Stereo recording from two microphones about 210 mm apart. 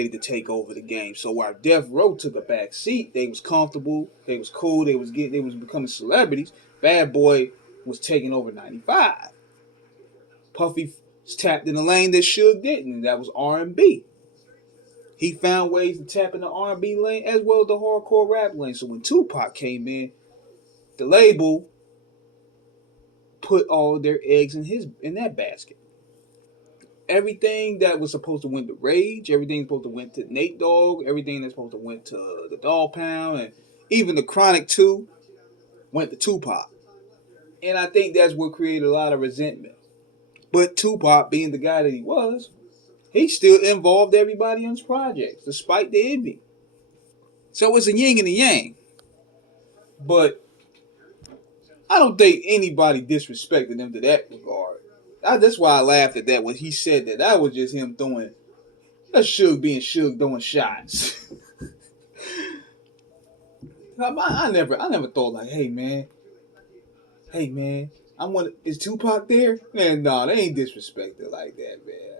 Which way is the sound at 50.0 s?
40° left (ahead or behind).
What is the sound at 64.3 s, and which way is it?
Speech, 40° left (ahead or behind).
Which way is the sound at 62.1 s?
40° left (ahead or behind).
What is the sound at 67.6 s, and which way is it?
Speech, 40° left (ahead or behind).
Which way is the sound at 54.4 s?
40° left (ahead or behind).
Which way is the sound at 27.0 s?
40° left (ahead or behind).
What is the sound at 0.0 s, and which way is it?
Speech, 40° left (ahead or behind).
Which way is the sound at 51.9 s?
35° left (ahead or behind).